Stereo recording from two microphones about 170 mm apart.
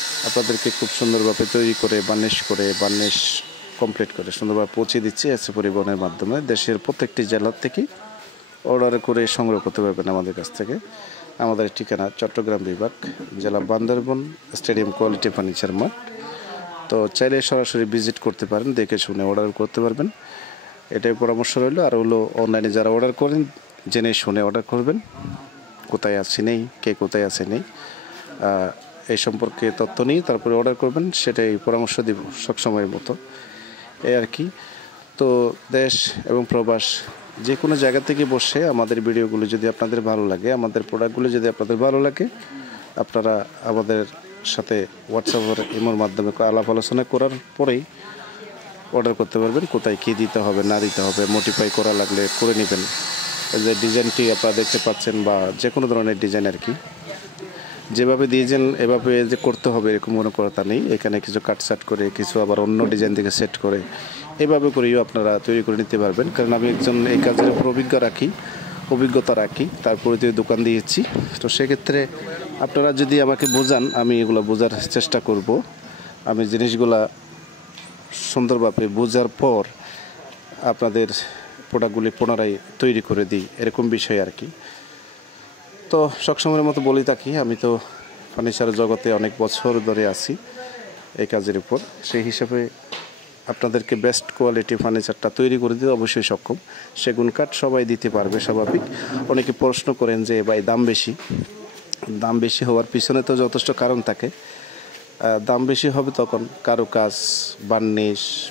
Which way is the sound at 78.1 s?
45° left (ahead or behind).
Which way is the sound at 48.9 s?
50° left (ahead or behind).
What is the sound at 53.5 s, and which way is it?
Speech, 40° left (ahead or behind).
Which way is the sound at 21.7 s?
50° left (ahead or behind).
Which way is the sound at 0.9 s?
50° left (ahead or behind).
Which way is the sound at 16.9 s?
50° left (ahead or behind).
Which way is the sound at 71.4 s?
65° left (ahead or behind).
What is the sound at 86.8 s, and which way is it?
Speech, 40° left (ahead or behind).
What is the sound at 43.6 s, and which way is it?
Speech, 45° left (ahead or behind).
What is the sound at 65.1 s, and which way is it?
Speech, 45° left (ahead or behind).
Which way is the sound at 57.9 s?
50° left (ahead or behind).